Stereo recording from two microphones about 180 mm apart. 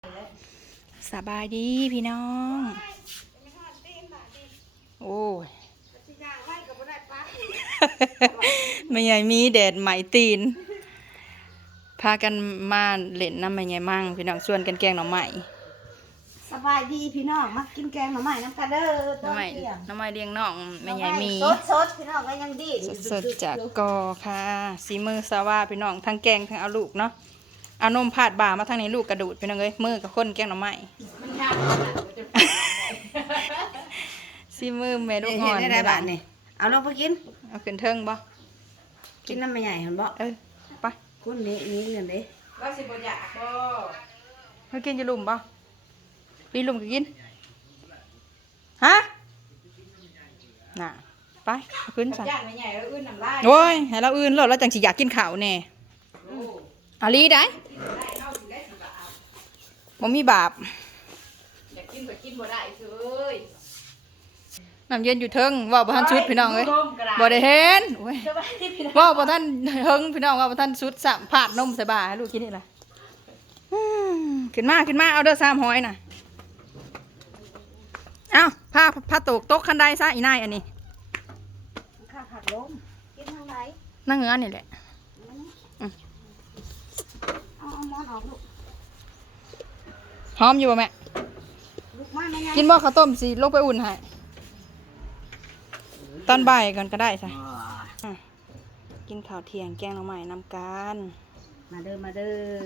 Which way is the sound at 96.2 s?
15° left (ahead or behind).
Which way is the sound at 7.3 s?
15° left (ahead or behind).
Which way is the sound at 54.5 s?
15° left (ahead or behind).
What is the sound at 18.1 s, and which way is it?
Speech, 5° right (ahead or behind).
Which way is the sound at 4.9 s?
20° left (ahead or behind).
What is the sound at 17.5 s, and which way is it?
A woman's voice, 10° left (ahead or behind).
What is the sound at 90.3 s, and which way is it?
Speech, 5° right (ahead or behind).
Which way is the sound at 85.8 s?
20° left (ahead or behind).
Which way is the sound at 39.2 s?
70° left (ahead or behind).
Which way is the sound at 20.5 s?
5° right (ahead or behind).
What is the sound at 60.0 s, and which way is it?
A woman's voice, 15° left (ahead or behind).